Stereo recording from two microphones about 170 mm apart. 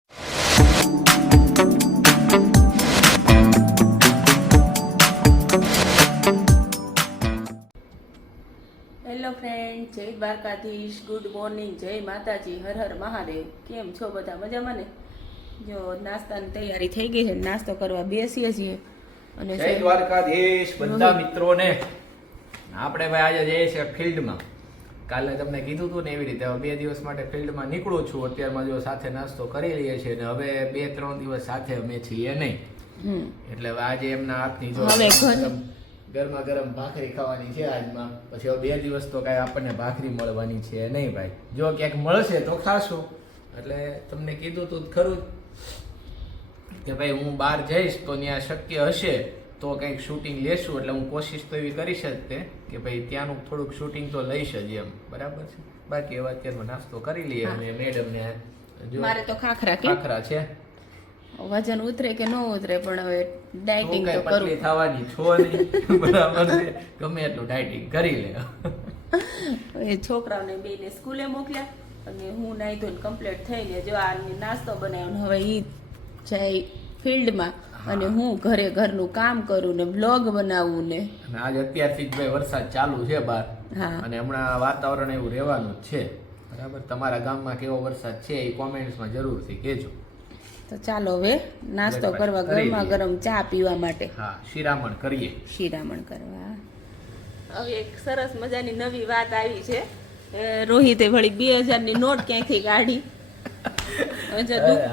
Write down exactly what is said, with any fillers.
Hello friend, જય Dwarkadhish, good morning, જય માતાજી, હર હર મહાદેવ. કેમ છો બધા? મજામાં ને? જો નાસ્તાની તૈયારી થઈ ગઈ છે, નાસ્તો કરવા બેસીએ છીએ. અને જય દ્વારકાધીશ બધા મિત્રોને. આપણે ભાઈ આજે જઈએ છીએ ફિલ્ડમાં. કાલે તમને કીધું હતું ને એવી રીતે બે દિવસ માટે ફિલ્ડમાં નીકળું છું. અત્યારમાં જો સાથે નાસ્તો કરી લઈએ છીએ ને હવે બે ત્રણ દિવસ સાથે અમે છીએ નહીં, એટલે આજે એમના હાથની જો ગરમા ગરમ ભાખરી ખાવાની છે આજમાં. પછી હવે બે દિવસ તો કાંઈ આપણને ભાખરી મળવાની છે નહીં ભાઈ. જો ક્યાંક મળશે તો ખાશું. એટલે તમને કીધું તું ખરું કે ભાઈ હું બહાર જઈશ તો ત્યાં શક્ય હશે તો કંઈક શૂટિંગ લેશું. એટલે હું કોશિશ તો એવી કરીશ જ તે કે ભાઈ ત્યાંનું થોડુંક શૂટિંગ તો લઈશ જ એમ. બરાબર છે. બાકી હવે અત્યારમાં નાસ્તો કરી લઈએ. અને મેડમને જો મારે તો ખાખરા ખાખરા છે. વજન ઉતરે કે ન ઉતરે પણ હવે ડાયટિંગ તો કરવું થવાની છો નહીં. બરાબર છે. ગમે એટલું ડાયટિંગ કરી લે. એ છોકરાઓને બેને સ્કૂલે મોકલ્યા અને હું નાઈ ધોઈને કમ્પ્લીટ થઈને જો આ નાસ્તો બનાવ્યો. હવે ઈ જાય ફિલ્ડમાં અને હું ઘરે ઘરનું કામ કરું ને બ્લોગ બનાવું ને. આજ અત્યારથી જ ભાઈ વરસાદ ચાલુ છે બહાર. અને હમણાં વાતાવરણ એવું રહેવાનું જ છે. બરાબર. તમારા ગામમાં કેવો વરસાદ છે એ કોમેન્ટ્સમાં જરૂરથી કહેજો. તો ચાલો હવે નાસ્તો કરવા, ગરમા ગરમ ચા પીવા માટે હા શિરામણ કરીએ. શિરામણ કરવા હવે એક સરસ મજાની નવી વાત આવી છે. રોહિતે વળી બે હજાર ની નોટ ક્યાંથી કાઢી.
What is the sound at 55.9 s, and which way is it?
A man's voice, 5° left (ahead or behind).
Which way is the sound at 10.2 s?
15° left (ahead or behind).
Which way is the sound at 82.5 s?
5° left (ahead or behind).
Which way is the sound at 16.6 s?
60° left (ahead or behind).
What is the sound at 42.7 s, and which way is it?
Speech, 20° right (ahead or behind).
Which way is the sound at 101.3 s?
30° left (ahead or behind).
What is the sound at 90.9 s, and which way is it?
A woman's voice, 20° left (ahead or behind).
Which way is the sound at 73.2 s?
10° left (ahead or behind).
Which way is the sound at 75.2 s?
90° left.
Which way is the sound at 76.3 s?
25° left (ahead or behind).